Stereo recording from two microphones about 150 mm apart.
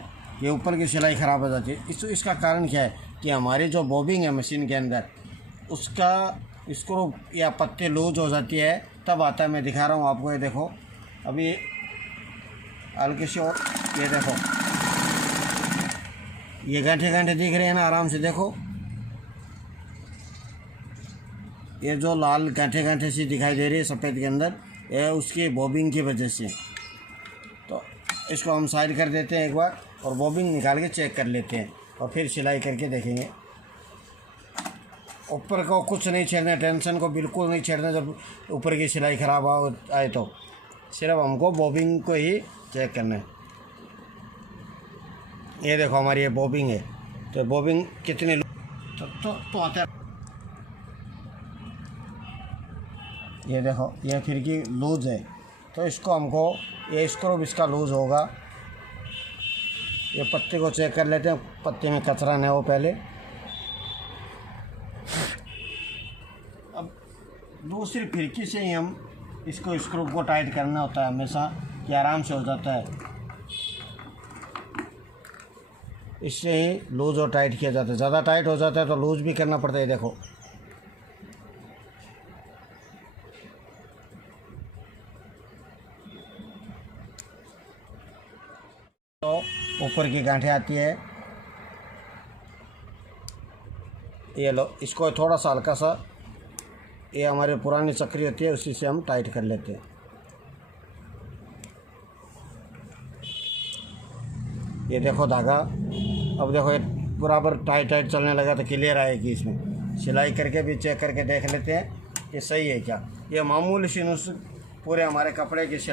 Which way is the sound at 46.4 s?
50° right (ahead or behind).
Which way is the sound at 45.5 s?
55° right (ahead or behind).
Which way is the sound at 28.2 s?
40° right (ahead or behind).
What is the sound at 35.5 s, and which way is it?
Speech, 55° right (ahead or behind).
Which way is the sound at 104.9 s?
40° right (ahead or behind).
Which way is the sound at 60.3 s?
35° right (ahead or behind).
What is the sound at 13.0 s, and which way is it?
Speech, 45° right (ahead or behind).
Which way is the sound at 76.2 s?
40° right (ahead or behind).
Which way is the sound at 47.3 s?
40° right (ahead or behind).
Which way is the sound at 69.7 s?
30° right (ahead or behind).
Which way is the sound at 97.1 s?
40° right (ahead or behind).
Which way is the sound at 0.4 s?
35° right (ahead or behind).